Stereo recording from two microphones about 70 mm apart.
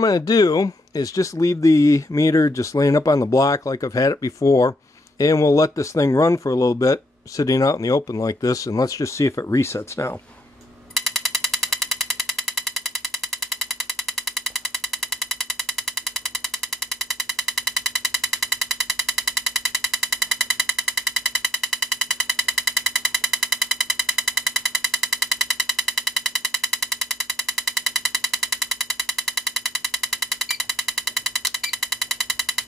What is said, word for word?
What I'm going to do is just leave the meter just laying up on the block like I've had it before, and we'll let this thing run for a little bit sitting out in the open like this, and let's just see if it resets now.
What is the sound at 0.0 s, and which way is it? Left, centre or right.
Speech, left.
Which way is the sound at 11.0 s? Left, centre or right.
Centre.